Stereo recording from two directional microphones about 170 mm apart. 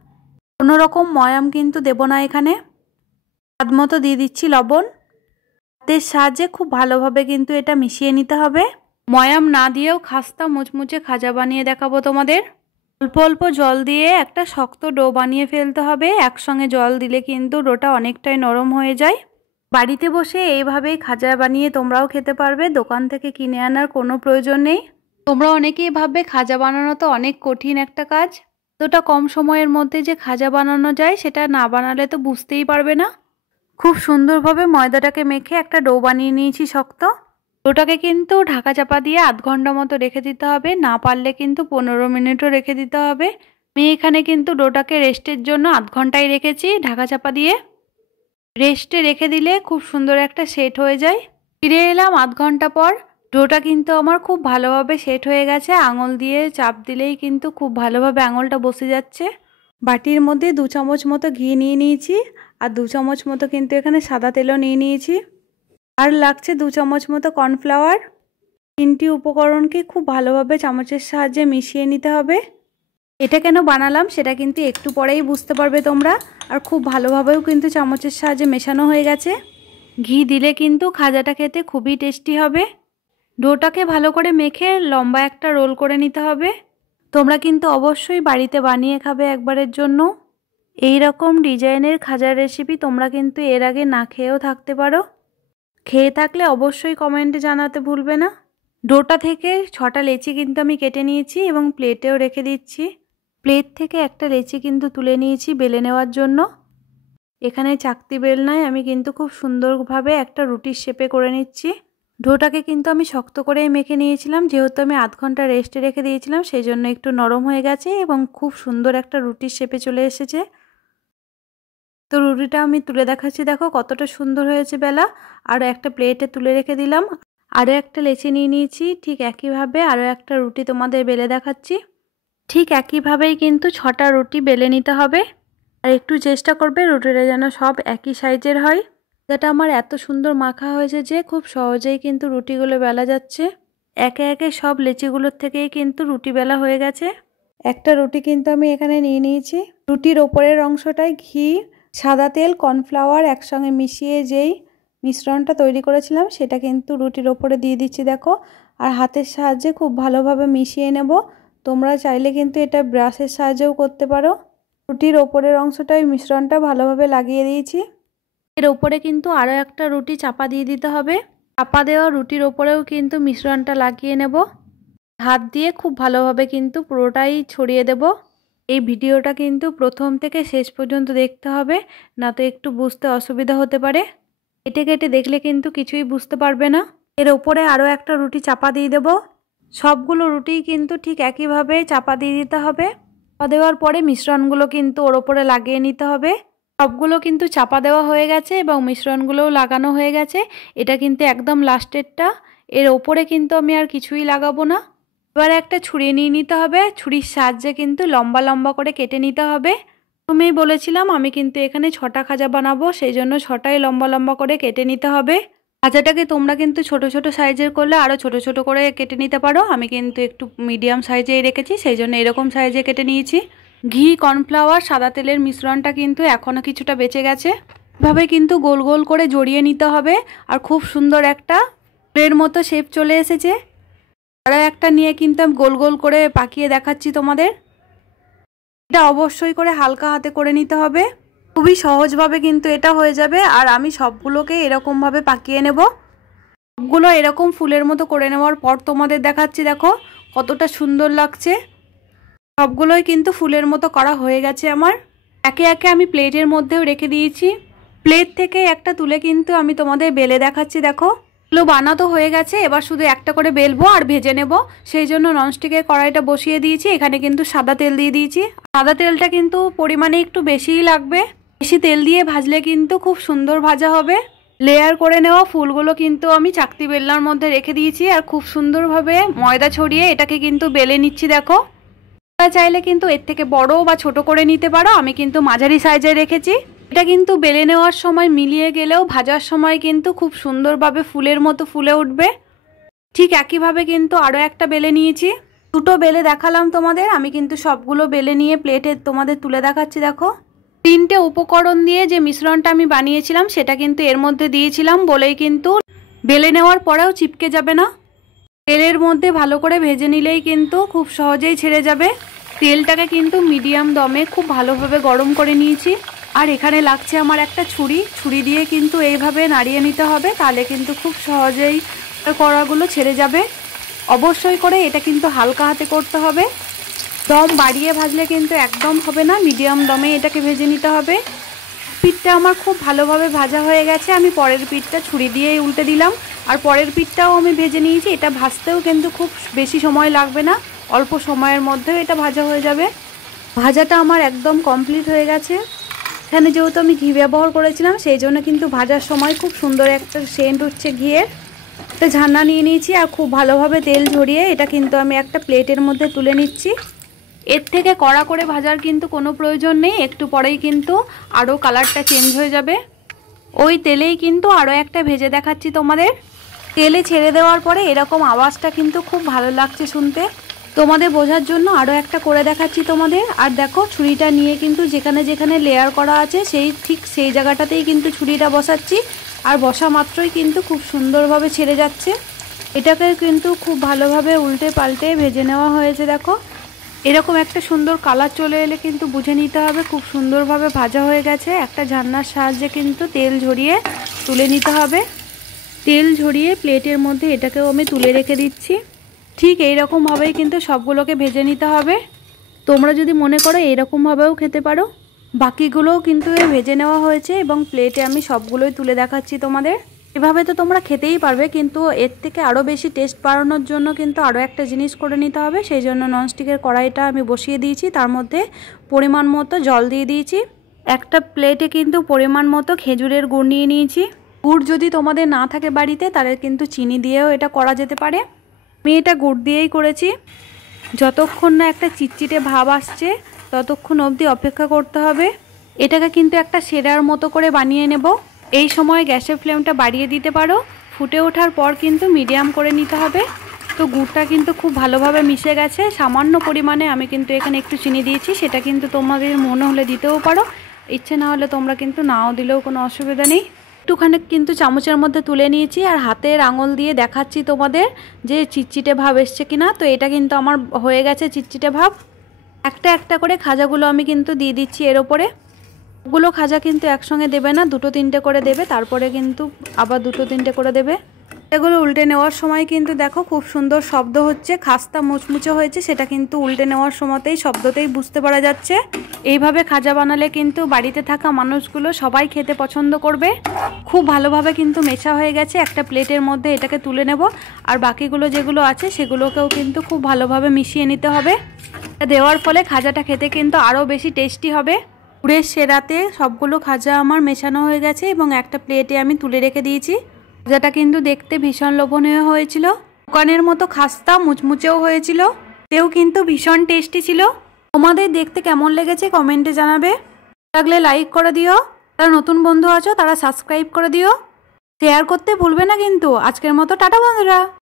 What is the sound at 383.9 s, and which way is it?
Speech, 40° left (ahead or behind).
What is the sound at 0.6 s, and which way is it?
Speech, 30° left (ahead or behind).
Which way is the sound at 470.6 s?
30° left (ahead or behind).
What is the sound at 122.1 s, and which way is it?
Speech, 30° left (ahead or behind).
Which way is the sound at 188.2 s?
30° left (ahead or behind).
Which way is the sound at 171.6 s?
35° left (ahead or behind).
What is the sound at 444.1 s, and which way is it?
Speech, 35° left (ahead or behind).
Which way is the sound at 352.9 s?
35° left (ahead or behind).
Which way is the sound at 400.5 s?
35° left (ahead or behind).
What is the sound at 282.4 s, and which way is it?
A woman's voice, 25° left (ahead or behind).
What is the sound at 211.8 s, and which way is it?
A woman's voice, 30° left (ahead or behind).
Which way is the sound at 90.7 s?
45° left (ahead or behind).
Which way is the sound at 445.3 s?
30° left (ahead or behind).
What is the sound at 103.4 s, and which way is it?
Speech, 40° left (ahead or behind).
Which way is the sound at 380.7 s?
15° left (ahead or behind).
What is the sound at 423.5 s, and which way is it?
Speech, 30° left (ahead or behind).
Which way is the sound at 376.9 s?
35° left (ahead or behind).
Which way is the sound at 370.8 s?
35° left (ahead or behind).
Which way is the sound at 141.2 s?
30° left (ahead or behind).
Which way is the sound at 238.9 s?
35° left (ahead or behind).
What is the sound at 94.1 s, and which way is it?
Speech, 30° left (ahead or behind).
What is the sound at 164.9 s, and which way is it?
Speech, 35° left (ahead or behind).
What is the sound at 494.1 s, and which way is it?
A woman's voice, 25° left (ahead or behind).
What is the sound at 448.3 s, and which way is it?
Speech, 30° left (ahead or behind).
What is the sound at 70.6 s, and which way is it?
A woman's voice, 30° left (ahead or behind).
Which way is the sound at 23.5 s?
20° left (ahead or behind).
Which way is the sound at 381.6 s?
35° left (ahead or behind).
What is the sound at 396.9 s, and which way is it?
Speech, 45° left (ahead or behind).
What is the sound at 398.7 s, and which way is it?
Speech, 30° left (ahead or behind).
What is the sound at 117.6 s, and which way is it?
Speech, 30° left (ahead or behind).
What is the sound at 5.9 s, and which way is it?
Speech, 30° left (ahead or behind).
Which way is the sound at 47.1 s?
30° left (ahead or behind).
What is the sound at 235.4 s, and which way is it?
Speech, 40° left (ahead or behind).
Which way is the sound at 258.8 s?
30° left (ahead or behind).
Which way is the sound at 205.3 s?
35° left (ahead or behind).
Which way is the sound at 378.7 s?
35° left (ahead or behind).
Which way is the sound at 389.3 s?
30° left (ahead or behind).